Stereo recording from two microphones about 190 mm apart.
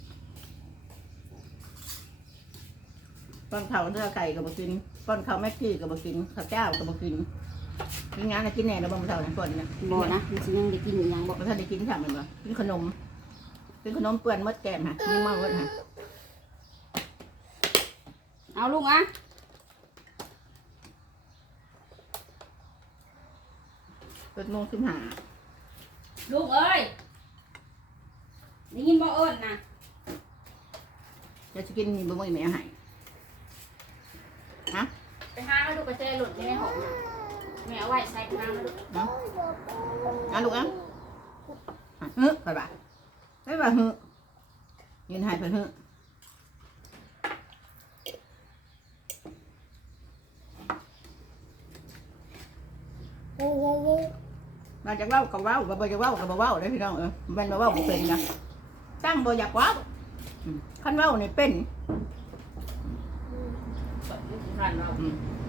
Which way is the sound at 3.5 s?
5° left (ahead or behind).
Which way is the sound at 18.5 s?
15° right (ahead or behind).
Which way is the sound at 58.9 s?
10° left (ahead or behind).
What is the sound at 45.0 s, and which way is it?
Speech, 10° left (ahead or behind).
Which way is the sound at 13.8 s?
5° left (ahead or behind).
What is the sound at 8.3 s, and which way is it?
Speech, 10° left (ahead or behind).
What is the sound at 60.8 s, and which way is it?
Speech, 10° left (ahead or behind).